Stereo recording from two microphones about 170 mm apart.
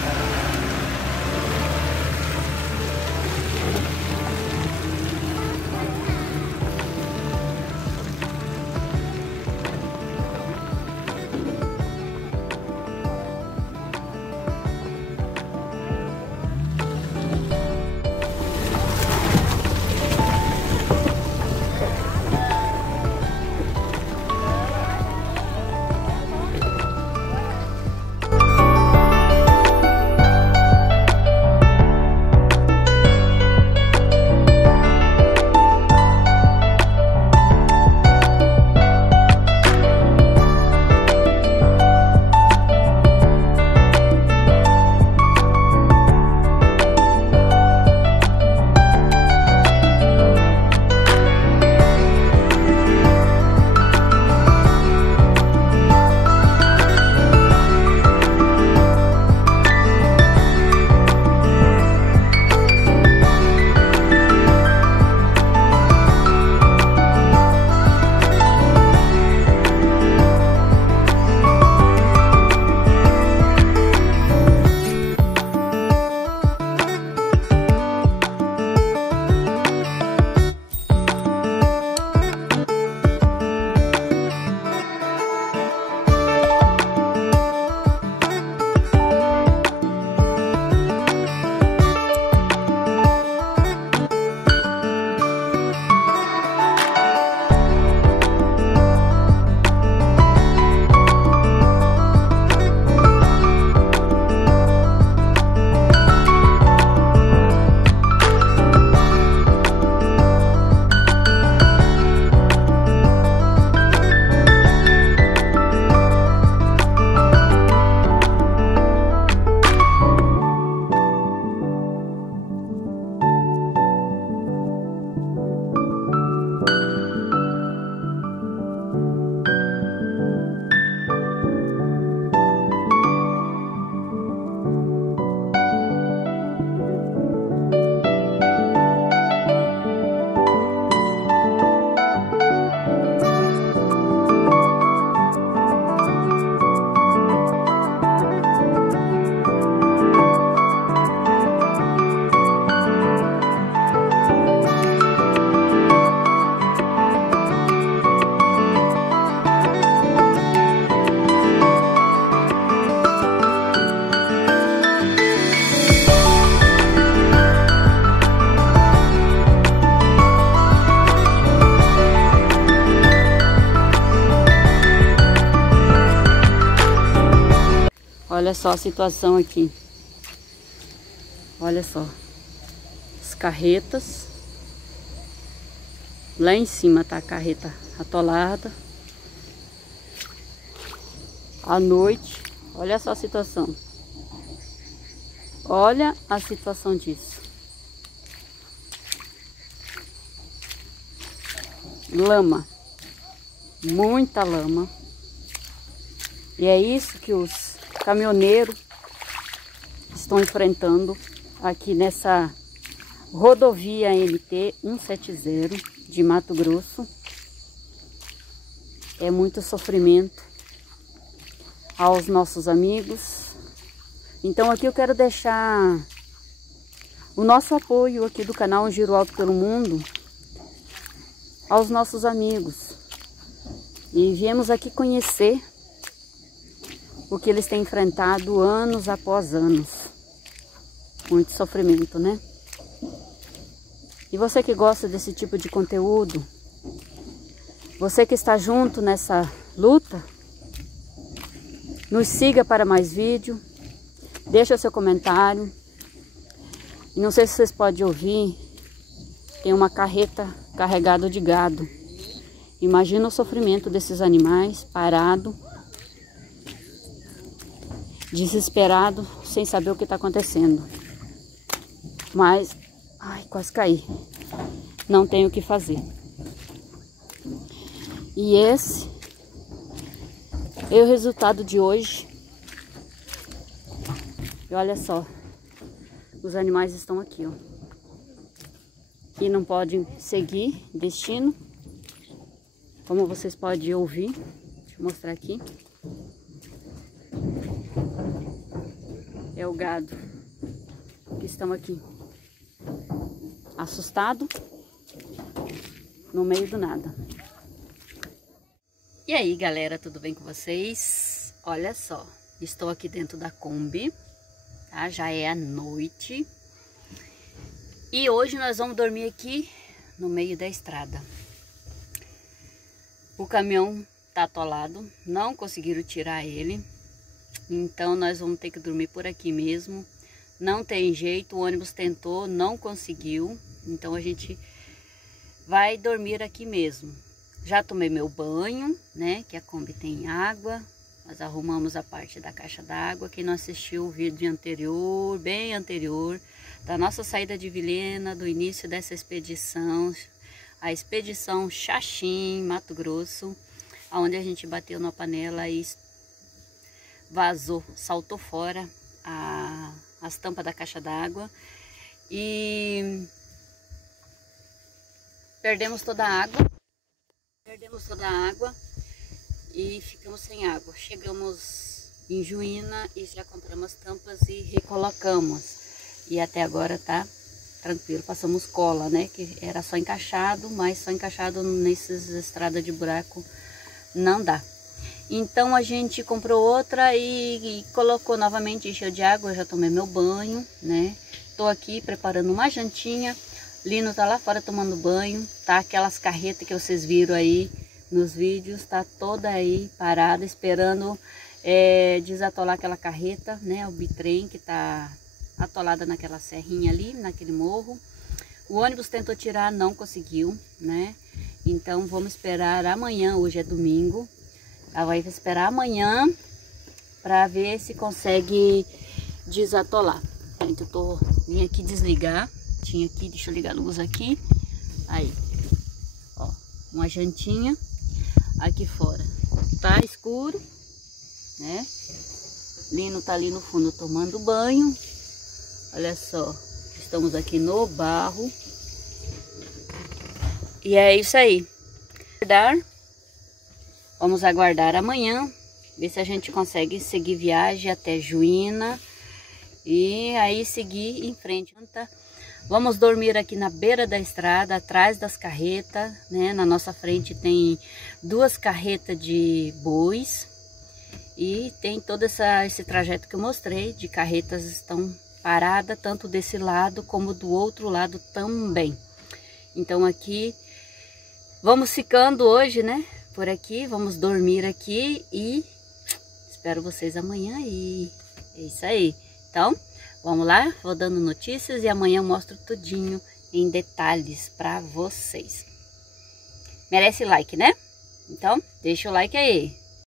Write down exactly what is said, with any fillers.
Olha só a situação aqui. Olha só. As carretas. Lá em cima tá a carreta atolada. À noite. Olha só a situação. Olha a situação disso. Lama. Muita lama. E é isso que os caminhoneiros estão enfrentando aqui nessa rodovia M T cento e setenta de Mato Grosso. É muito sofrimento aos nossos amigos. Então aqui eu quero deixar o nosso apoio aqui do canal Um Giro Alto pelo Mundo aos nossos amigos. E viemos aqui conhecer o que eles têm enfrentado anos após anos. Muito sofrimento, né? E você que gosta desse tipo de conteúdo, você que está junto nessa luta, nos siga para mais vídeo, deixa o seu comentário, Não sei se vocês podem ouvir, tem uma carreta carregada de gado. Imagina o sofrimento desses animais, parado, desesperado, sem saber o que está acontecendo. Mas, ai, quase caí. Não tem o que fazer. E esse é o resultado de hoje. E olha só, os animais estão aqui, ó. E não podem seguir destino, como vocês podem ouvir. Deixa eu mostrar aqui. É o gado que estão aqui, assustado, no meio do nada. E aí, galera, tudo bem com vocês? Olha só, estou aqui dentro da Kombi, tá? Já é a noite. E hoje nós vamos dormir aqui no meio da estrada. O caminhão tá atolado, não conseguiram tirar ele. Então nós vamos ter que dormir por aqui mesmo. Não tem jeito, o ônibus tentou, não conseguiu. Então a gente vai dormir aqui mesmo. Já tomei meu banho, né? Que a Kombi tem água. Nós arrumamos a parte da caixa d'água. Quem não assistiu o vídeo anterior, bem anterior, da nossa saída de Vilhena, do início dessa expedição, a expedição Xaxim, Mato Grosso, onde a gente bateu na panela e vazou, saltou fora a, as tampas da caixa d'água e perdemos toda a água, perdemos toda a água e ficamos sem água. Chegamos em Juína e já compramos tampas e recolocamos. E até agora tá tranquilo, passamos cola, né? Que era só encaixado, mas só encaixado nessas estradas de buraco não dá. Então a gente comprou outra e, e colocou novamente, encheu de água. Eu já tomei meu banho, né? Tô aqui preparando uma jantinha. Lino tá lá fora tomando banho, tá? Aquelas carretas que vocês viram aí nos vídeos, tá toda aí parada, esperando é, desatolar aquela carreta, né? O bitrem que tá atolada naquela serrinha ali, naquele morro. O ônibus tentou tirar, não conseguiu, né? Então vamos esperar amanhã, hoje é domingo. Ela vai esperar amanhã para ver se consegue desatolar. Então eu tô vim aqui desligar, tinha aqui, deixa eu ligar a luz aqui. Aí, ó, uma jantinha aqui fora. Tá escuro, né? Lino tá ali no fundo tomando banho. Olha só, estamos aqui no barro. E é isso aí. Vamos aguardar amanhã, ver se a gente consegue seguir viagem até Juína e aí seguir em frente. Vamos dormir aqui na beira da estrada, atrás das carretas, né? Na nossa frente tem duas carretas de bois e tem todo essa, esse trajeto que eu mostrei, de carretas estão parada tanto desse lado como do outro lado também. Então aqui vamos ficando hoje, né? Por aqui, vamos dormir aqui e espero vocês amanhã aí. É isso aí. Então, vamos lá, vou dando notícias e amanhã eu mostro tudinho em detalhes para vocês. Merece like, né? Então, deixa o like aí.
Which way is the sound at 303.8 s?
5° right (ahead or behind).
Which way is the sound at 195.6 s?
5° left (ahead or behind).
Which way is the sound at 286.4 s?
15° left (ahead or behind).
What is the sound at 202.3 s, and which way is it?
Speech, 10° left (ahead or behind).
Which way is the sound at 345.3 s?
5° left (ahead or behind).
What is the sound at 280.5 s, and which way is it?
Cricket, centre (ahead or behind).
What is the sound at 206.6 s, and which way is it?
Speech, 15° left (ahead or behind).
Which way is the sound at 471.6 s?
5° left (ahead or behind).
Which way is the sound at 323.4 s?
Centre (ahead or behind).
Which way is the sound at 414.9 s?
10° right (ahead or behind).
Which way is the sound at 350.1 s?
Centre (ahead or behind).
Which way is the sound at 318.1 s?
5° left (ahead or behind).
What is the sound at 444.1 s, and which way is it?
Speech, centre (ahead or behind).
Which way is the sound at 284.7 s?
10° left (ahead or behind).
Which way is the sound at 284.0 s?
5° left (ahead or behind).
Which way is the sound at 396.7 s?
Centre (ahead or behind).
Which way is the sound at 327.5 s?
5° left (ahead or behind).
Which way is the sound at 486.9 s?
5° left (ahead or behind).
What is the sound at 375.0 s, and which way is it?
Speech, centre (ahead or behind).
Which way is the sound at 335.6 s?
5° left (ahead or behind).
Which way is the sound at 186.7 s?
5° right (ahead or behind).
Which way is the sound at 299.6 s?
10° left (ahead or behind).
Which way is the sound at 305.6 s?
Centre (ahead or behind).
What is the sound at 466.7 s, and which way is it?
Speech, 5° left (ahead or behind).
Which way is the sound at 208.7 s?
5° left (ahead or behind).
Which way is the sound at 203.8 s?
5° right (ahead or behind).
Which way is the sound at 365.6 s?
5° left (ahead or behind).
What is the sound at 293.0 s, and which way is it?
Speech, 5° right (ahead or behind).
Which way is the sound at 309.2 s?
Centre (ahead or behind).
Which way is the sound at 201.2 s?
Centre (ahead or behind).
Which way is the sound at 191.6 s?
10° left (ahead or behind).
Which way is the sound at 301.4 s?
10° left (ahead or behind).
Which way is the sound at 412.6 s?
15° right (ahead or behind).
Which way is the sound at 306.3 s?
10° left (ahead or behind).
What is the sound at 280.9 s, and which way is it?
Speech, 25° left (ahead or behind).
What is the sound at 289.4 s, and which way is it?
Speech, 10° left (ahead or behind).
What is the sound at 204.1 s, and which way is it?
Speech, 10° left (ahead or behind).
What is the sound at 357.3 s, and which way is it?
Speech, centre (ahead or behind).